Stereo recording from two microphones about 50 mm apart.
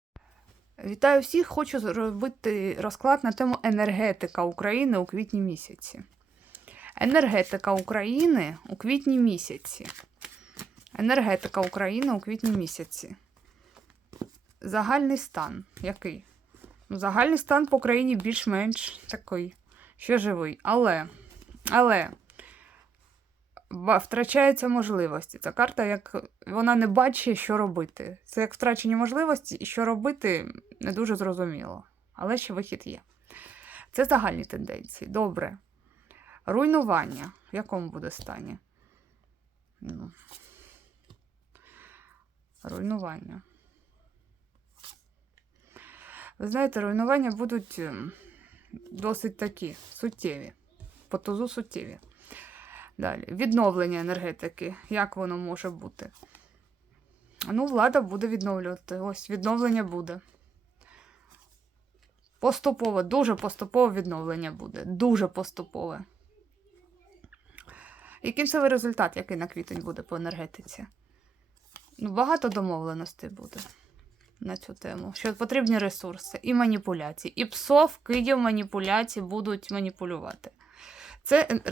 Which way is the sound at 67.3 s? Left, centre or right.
Right.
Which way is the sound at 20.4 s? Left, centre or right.
Right.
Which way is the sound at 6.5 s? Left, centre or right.
Right.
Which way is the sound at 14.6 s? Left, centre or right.
Centre.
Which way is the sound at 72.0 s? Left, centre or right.
Centre.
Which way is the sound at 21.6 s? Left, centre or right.
Right.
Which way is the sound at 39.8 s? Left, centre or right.
Right.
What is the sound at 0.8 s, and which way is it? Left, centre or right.
Speech, centre.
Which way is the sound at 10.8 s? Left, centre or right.
Centre.